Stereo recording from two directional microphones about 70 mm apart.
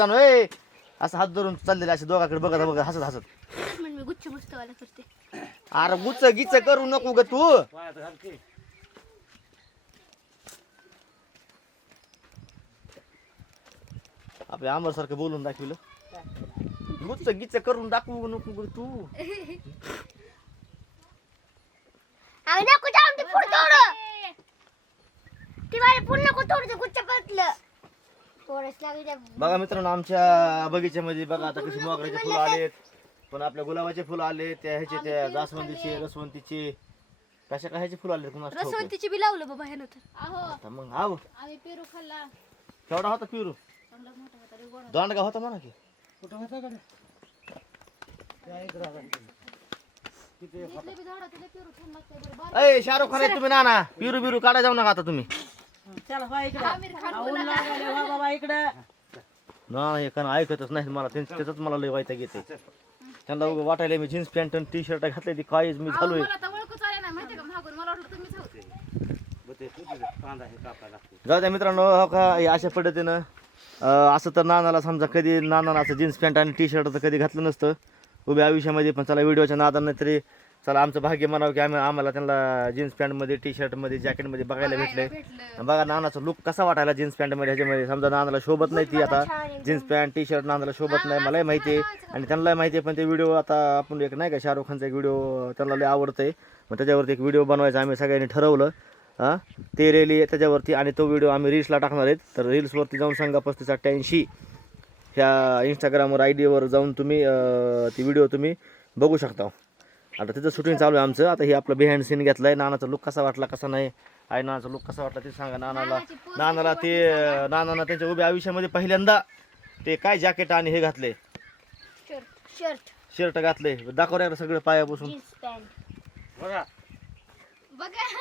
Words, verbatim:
होय असं हात धरून चाललेले असे दोघाकडे बघत बघत हसत हसत मी गुच्छ मस्त वाला करते. अरे गुच्छ गिच्छ करू नको ग तू. आपल्या आमर सारखं बोलून दाखवलं. गुच्छ गिच्छ करून दाखवू नको ग तू. अरे नको जाम ते पुढ तोड. ती वाले पुन्हा नको तोडते गुच्छ पटलं. बघा मित्रांनो आमच्या बगीच्यामध्ये बघा आता कशी मोगऱ्याचे फुलं आलेत, पण आपल्या गुलाबाचे फुलं आले, त्या ह्याचे त्या जास्वंदीचे रसवंतीचे कशा कशाचे फुलं आले कुणास ठाऊक. रसवंतीचे बी लावलं बाबा हे नव्हतं. आता मग आव आम्ही पेरू खाल्ला. केवढा होता पेरू? चांगला मोठा होता रे. गोड दांडगा होता म्हणा की. कुठं होता का त्या एक रागा किती होता बी झाडा तिला पेरू छान लागते बरं. ए शाहरुख खान तुम्ही ना ना पेरू बिरू काढा जाऊ नका आता तुम्ही. चला बा इकडे आऊन लागले वा बाबा इकडे ना. हे कारण ऐकतच नाही मला त्यांचं त्याच मला लय वाईट येते. त्यांना वाटायला मी जीन्स पॅन्ट आणि टी शर्ट घातले ती काहीच मी झालोय. मला तर ओळखूच आले नाही माहिती का मागून. मला वाटलं तुम्हीच होते. बते कांदा हे कापायला लागते. जाऊ द्या मित्रांनो हो का अशा पद्धतीनं असं तर नानाला समजा कधी नानाला असं जीन्स पॅन्ट आणि टी शर्ट तर कधी घातलं नसतं उभ्या आयुष्यामध्ये. पण चला व्हिडिओच्या नादानं तरी चला आमचं भाग्य म्हणावं की आम्ही आम्हाला त्यांना जीन्स पॅन्टमध्ये टी शर्टमध्ये जॅकेटमध्ये बघायला भेटले. बघा नानाचा लुक कसा वाटायला जीन्स पॅन्टमध्ये ह्याच्यामध्ये. समजा नानाला शोभत नाही ती आता जीन्स पॅन्ट टी शर्ट नानाला शोभत नाही मलाही माहिती आहे आणि त्यांनाही माहिती आहे. पण ते व्हिडिओ आता आपण एक नाही का शाहरुख खानचा एक व्हिडिओ त्यांना लय आवडतं आहे. मग त्याच्यावरती एक व्हिडिओ बनवायचा आम्ही सगळ्यांनी ठरवलं. हां ते रेली त्याच्यावरती आणि तो व्हिडिओ आम्ही रील्सला टाकणार आहेत. तर रील्सवरती जाऊन सांगा पस्तीस अठ्ठ्याऐंशी ह्या इंस्टाग्रामवर आय डीवर जाऊन तुम्ही ती व्हिडिओ तुम्ही बघू शकता. आता तिथं शूटिंग चालू आहे आमचं. आता हे आपलं बिहाइंड सीन घेतलं आहे. नानाचा लुक कसा वाटला कसा नाही आई नानाचा लुक कसा वाटला ते सांगा नानाला. नानाला ते नानाला त्यांच्या उभ्या आयुष्यामध्ये पहिल्यांदा ते काय जॅकेट आणि हे घातले शर्ट शर्ट घातले. दाखव रे सगळं पायापासून.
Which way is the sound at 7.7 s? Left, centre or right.
Centre.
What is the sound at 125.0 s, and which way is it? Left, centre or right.
Speech, centre.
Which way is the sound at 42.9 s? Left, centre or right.
Centre.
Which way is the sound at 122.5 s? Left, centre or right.
Left.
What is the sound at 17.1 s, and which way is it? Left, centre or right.
Speech, left.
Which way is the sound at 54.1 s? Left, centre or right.
Left.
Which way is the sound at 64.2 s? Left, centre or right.
Left.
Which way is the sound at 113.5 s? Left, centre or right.
Right.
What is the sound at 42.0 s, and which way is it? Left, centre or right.
Speech, left.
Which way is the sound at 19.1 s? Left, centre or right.
Centre.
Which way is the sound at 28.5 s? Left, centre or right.
Left.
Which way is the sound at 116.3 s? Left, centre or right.
Left.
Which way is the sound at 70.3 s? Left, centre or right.
Centre.